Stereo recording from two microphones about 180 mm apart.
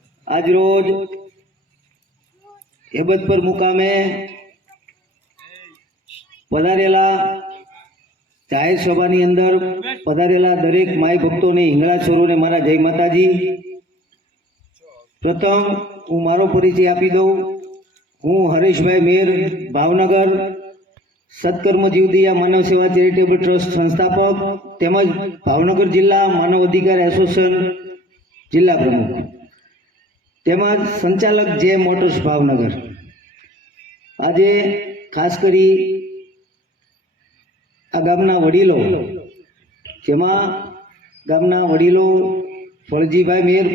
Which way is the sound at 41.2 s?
50° right (ahead or behind).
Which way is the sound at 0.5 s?
35° right (ahead or behind).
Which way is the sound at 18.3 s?
30° right (ahead or behind).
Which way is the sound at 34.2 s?
50° right (ahead or behind).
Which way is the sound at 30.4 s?
55° right (ahead or behind).